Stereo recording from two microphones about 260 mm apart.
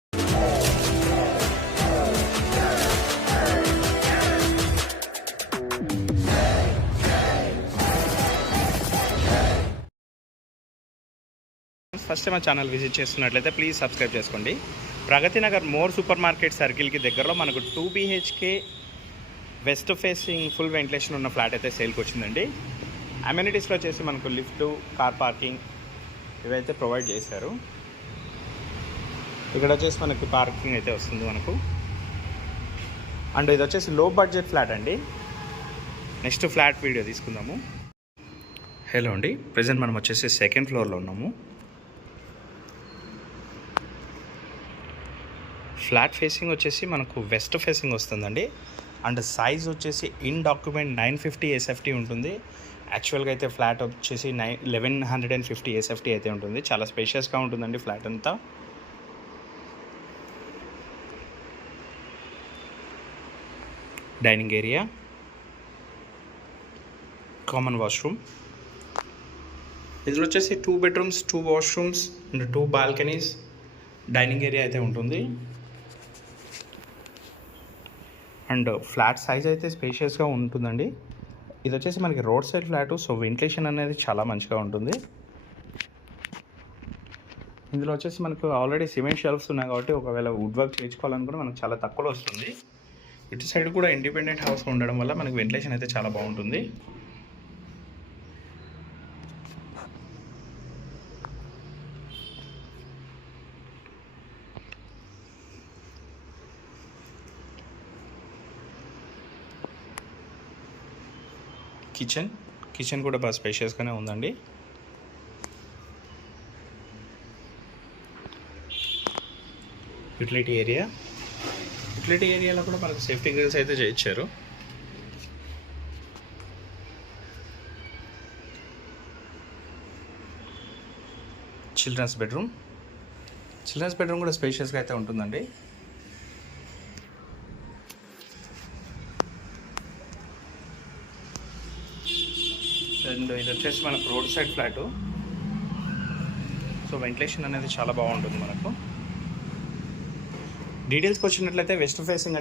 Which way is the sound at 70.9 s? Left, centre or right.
Centre.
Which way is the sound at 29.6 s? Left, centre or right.
Centre.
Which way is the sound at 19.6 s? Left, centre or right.
Centre.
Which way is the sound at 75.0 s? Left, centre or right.
Centre.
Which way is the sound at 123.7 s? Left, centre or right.
Centre.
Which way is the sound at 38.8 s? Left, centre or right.
Centre.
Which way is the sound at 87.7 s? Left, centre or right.
Centre.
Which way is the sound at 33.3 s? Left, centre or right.
Centre.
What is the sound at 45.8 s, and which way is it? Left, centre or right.
Speech, centre.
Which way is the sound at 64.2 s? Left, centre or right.
Centre.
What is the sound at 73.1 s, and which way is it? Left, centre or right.
A man's voice, centre.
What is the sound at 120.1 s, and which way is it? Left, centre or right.
A man's voice, centre.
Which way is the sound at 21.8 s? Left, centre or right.
Centre.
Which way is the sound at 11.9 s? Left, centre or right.
Centre.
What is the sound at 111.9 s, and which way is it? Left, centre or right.
Speech, centre.